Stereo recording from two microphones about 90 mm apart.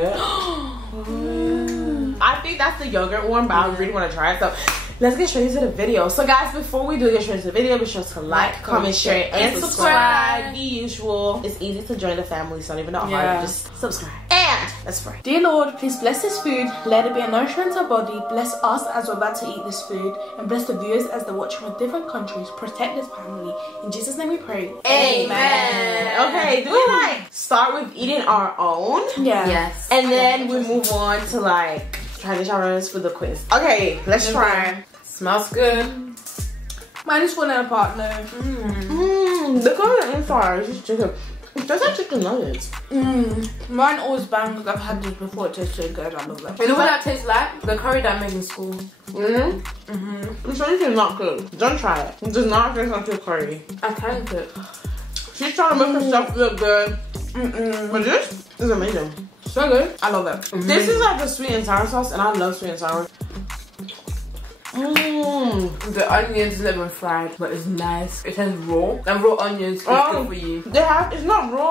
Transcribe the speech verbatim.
mm. I think that's the yogurt one, but mm-hmm. I really want to try it. So let's get straight into the video. So guys, before we do get straight into the video, be sure to like, like comment, share, and, and subscribe. subscribe. The usual. It's easy to join the family, so don't even know how yeah. hard. Just subscribe. And let's pray. Dear Lord, please bless this food. Let it be a nourishment to our body. Bless us as we're about to eat this food, and bless the viewers as they're watching from different countries. Protect this family. In Jesus' name we pray. Amen. Amen. Okay, do we like start with eating our own? Yeah. Yes. And then we move on to like try the genres for the quiz. Okay, let's try. Smells good. Mine is falling apart now. Mmm. Mmm. Look on the inside. It's just chicken. It tastes like chicken nuggets. Mmm. Mine always bangs. I've had this before. It tastes so good. I love that. You know what that tastes like? The curry that I made in school. Mm-hmm. Mm-hmm. It's actually not good. Don't try it. It does not taste like your curry. I can't do it. She's trying to make mm. herself look good. Mm-mm. But this is amazing. So good. I love it. Mm-hmm. This is like a sweet and sour sauce, and I love sweet and sour. Mmm. The onions never fried, but it's nice. It has raw, and raw onions is um, good for you. They have. It's not raw.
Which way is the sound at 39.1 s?
10° right (ahead or behind).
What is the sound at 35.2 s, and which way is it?
Speech, 20° left (ahead or behind).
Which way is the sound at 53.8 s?
10° left (ahead or behind).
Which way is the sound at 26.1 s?
10° right (ahead or behind).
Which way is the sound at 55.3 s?
10° right (ahead or behind).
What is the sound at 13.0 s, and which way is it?
A woman's voice, centre (ahead or behind).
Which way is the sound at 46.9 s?
20° left (ahead or behind).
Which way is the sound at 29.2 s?
5° left (ahead or behind).